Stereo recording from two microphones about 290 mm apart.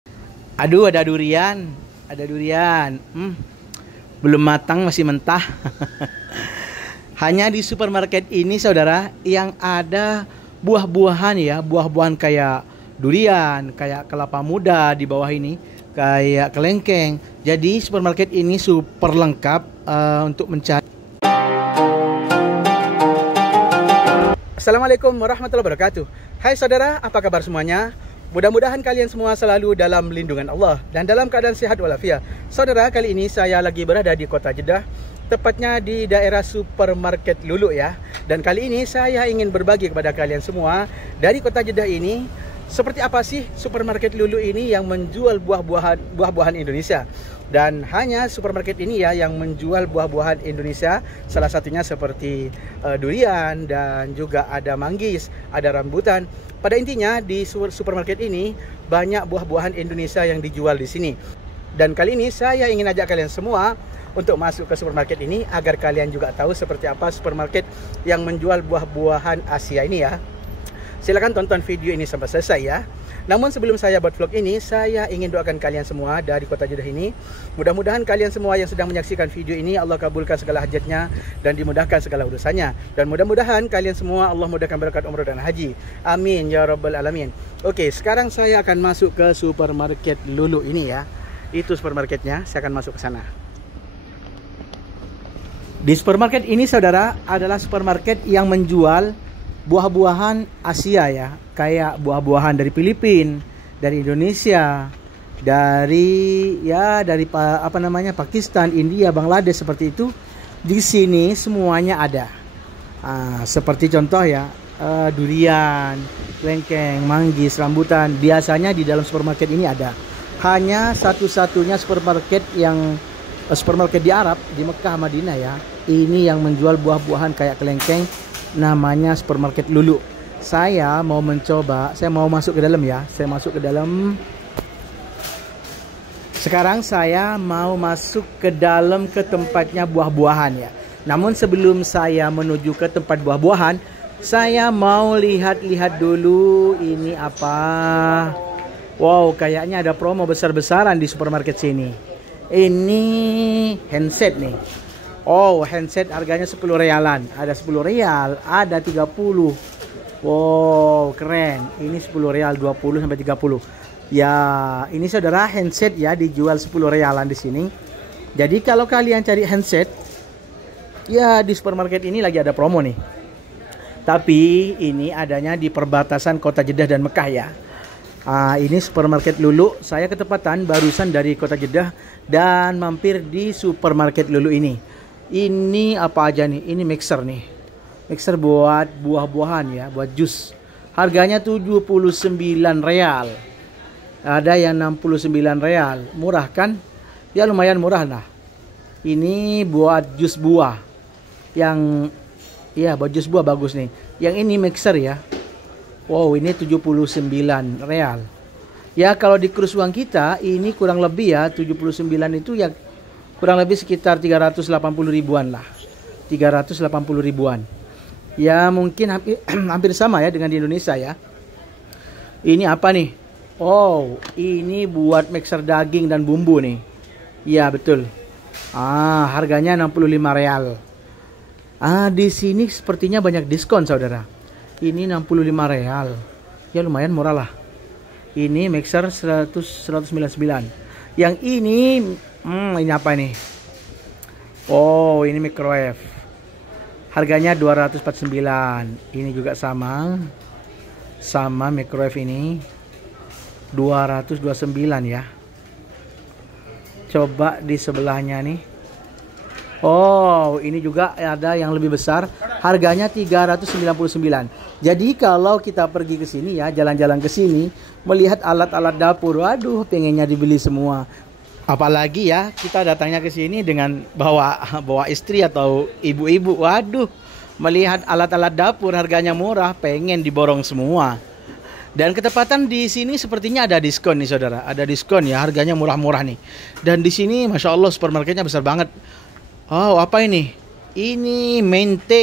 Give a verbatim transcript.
Aduh, ada durian. Ada durian. Hmm. Belum matang, masih mentah. Hanya di supermarket ini saudara yang ada buah-buahan ya, buah-buahan kayak durian, kayak kelapa muda di bawah ini, kayak kelengkeng. Jadi supermarket ini super lengkap uh, untuk mencari. Assalamualaikum warahmatullahi wabarakatuh. Hai saudara, apa kabar semuanya? Mudah-mudahan kalian semua selalu dalam lindungan Allah dan dalam keadaan sehat walafiat. Saudara, kali ini saya lagi berada di kota Jeddah, tepatnya di daerah supermarket Lulu ya. Dan kali ini saya ingin berbagi kepada kalian semua dari kota Jeddah ini, seperti apa sih supermarket Lulu ini yang menjual buah-buahan buah-buahan Indonesia. Dan hanya supermarket ini ya yang menjual buah-buahan Indonesia. Salah satunya seperti uh, durian dan juga ada manggis, ada rambutan. Pada intinya di supermarket ini banyak buah-buahan Indonesia yang dijual di sini. Dan kali ini saya ingin ajak kalian semua untuk masuk ke supermarket ini agar kalian juga tahu seperti apa supermarket yang menjual buah-buahan Asia ini ya. Silakan tonton video ini sampai selesai ya. Namun sebelum saya buat vlog ini, saya ingin doakan kalian semua dari kota Jeddah ini. Mudah-mudahan kalian semua yang sedang menyaksikan video ini, Allah kabulkan segala hajatnya dan dimudahkan segala urusannya. Dan mudah-mudahan kalian semua Allah mudahkan berkat umrah dan haji. Amin ya rabbal alamin. Oke, sekarang saya akan masuk ke supermarket Lulu ini ya. Itu supermarketnya, saya akan masuk ke sana. Di supermarket ini saudara adalah supermarket yang menjual buah-buahan Asia ya, kayak buah-buahan dari Filipina, dari Indonesia, dari ya dari apa namanya Pakistan, India, Bangladesh seperti itu. Di sini semuanya ada. Nah, seperti contoh ya, uh, durian, kelengkeng, manggis, rambutan. Biasanya di dalam supermarket ini ada. Hanya satu-satunya supermarket yang uh, supermarket di Arab, di Mekah, Madinah ya. Ini yang menjual buah-buahan kayak kelengkeng. Namanya supermarket Lulu. Saya mau mencoba, saya mau masuk ke dalam ya. Saya masuk ke dalam. Sekarang saya mau masuk ke dalam ke tempatnya buah-buahan ya. Namun sebelum saya menuju ke tempat buah-buahan, saya mau lihat-lihat dulu ini apa. Wow, kayaknya ada promo besar-besaran di supermarket sini. Ini handset nih. Oh, handset harganya sepuluh rialan. Ada sepuluh rial, ada tiga puluh. Wow, keren. Ini sepuluh rial, dua puluh sampai tiga puluh. Ya, ini saudara handset ya dijual sepuluh rialan di sini. Jadi kalau kalian cari handset, ya di supermarket ini lagi ada promo nih. Tapi ini adanya di perbatasan kota Jeddah dan Mekah ya. Ah, ini supermarket Lulu. Saya ketepatan barusan dari kota Jeddah dan mampir di supermarket Lulu ini. Ini apa aja nih? Ini mixer nih. Mixer buat buah-buahan ya, buat jus. Harganya tujuh puluh sembilan rial. Ada yang enam puluh sembilan rial. Murah kan? Ya lumayan murah lah. Ini buat jus buah. Yang ya buat jus buah bagus nih. Yang ini mixer ya. Wow, ini tujuh puluh sembilan rial. Ya kalau di kurs uang kita ini kurang lebih ya tujuh puluh sembilan itu ya kurang lebih sekitar tiga ratus delapan puluh ribuan lah. tiga ratus delapan puluh ribuan. Ya mungkin hampir, hampir sama ya dengan di Indonesia ya. Ini apa nih? Oh, ini buat mixer daging dan bumbu nih. Ya betul. Ah, harganya enam puluh lima rial. Ah, di sini sepertinya banyak diskon saudara. Ini enam puluh lima rial. Ya lumayan murah lah. Ini mixer seratus, seratus sembilan puluh sembilan. Yang ini Hmm, ini apa nih? Oh, ini microwave. Harganya dua ratus empat puluh sembilan. Ini juga sama. Sama microwave ini. dua ratus dua puluh sembilan ya. Coba di sebelahnya nih. Oh, ini juga ada yang lebih besar. Harganya tiga ratus sembilan puluh sembilan. Jadi kalau kita pergi ke sini ya, jalan-jalan ke sini, melihat alat-alat dapur, waduh, pengennya dibeli semua. Apalagi ya kita datangnya ke sini dengan bawa bawa istri atau ibu-ibu. Waduh, melihat alat-alat dapur harganya murah, pengen diborong semua. Dan ketepatan di sini sepertinya ada diskon nih saudara. Ada diskon ya, harganya murah-murah nih. Dan di sini masya Allah supermarketnya besar banget. Oh, apa ini? Ini mente.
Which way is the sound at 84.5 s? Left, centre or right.
Left.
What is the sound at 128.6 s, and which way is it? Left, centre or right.
Speech, centre.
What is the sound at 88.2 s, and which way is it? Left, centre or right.
Speech, left.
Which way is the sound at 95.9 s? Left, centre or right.
Centre.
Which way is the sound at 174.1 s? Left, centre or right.
Centre.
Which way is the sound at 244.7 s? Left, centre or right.
Centre.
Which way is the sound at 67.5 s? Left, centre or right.
Centre.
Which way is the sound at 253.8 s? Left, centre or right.
Centre.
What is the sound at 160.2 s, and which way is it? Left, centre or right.
Speech, centre.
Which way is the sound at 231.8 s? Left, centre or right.
Centre.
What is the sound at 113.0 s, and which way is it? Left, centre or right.
Speech, centre.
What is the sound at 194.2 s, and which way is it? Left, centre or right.
Speech, centre.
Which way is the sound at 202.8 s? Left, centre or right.
Centre.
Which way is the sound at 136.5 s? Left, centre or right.
Centre.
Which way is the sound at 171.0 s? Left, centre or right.
Centre.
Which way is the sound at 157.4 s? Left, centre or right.
Centre.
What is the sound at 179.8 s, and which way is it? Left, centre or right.
Speech, centre.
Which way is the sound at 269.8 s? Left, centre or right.
Centre.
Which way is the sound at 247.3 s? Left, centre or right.
Centre.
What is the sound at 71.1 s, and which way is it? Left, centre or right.
Speech, centre.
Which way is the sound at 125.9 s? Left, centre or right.
Centre.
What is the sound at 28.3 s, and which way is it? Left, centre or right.
Speech, centre.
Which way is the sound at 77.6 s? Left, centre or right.
Centre.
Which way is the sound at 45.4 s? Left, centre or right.
Centre.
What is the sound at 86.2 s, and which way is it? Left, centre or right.
Speech, centre.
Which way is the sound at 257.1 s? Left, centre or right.
Centre.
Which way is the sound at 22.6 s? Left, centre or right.
Centre.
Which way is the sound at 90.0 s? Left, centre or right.
Centre.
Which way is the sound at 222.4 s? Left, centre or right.
Centre.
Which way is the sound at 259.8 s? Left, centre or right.
Centre.